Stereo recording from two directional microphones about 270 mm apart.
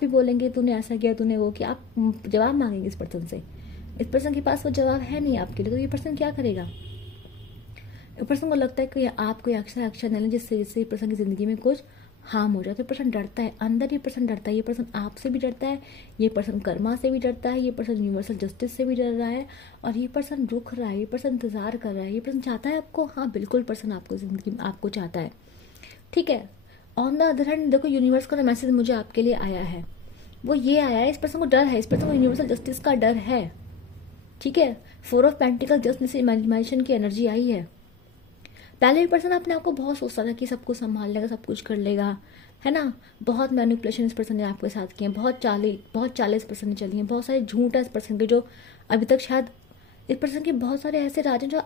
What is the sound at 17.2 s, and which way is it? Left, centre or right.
A woman's voice, left.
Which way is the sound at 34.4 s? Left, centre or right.
Left.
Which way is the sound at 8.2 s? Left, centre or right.
Left.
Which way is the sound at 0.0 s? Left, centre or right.
Left.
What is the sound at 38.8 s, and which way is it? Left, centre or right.
A woman's voice, left.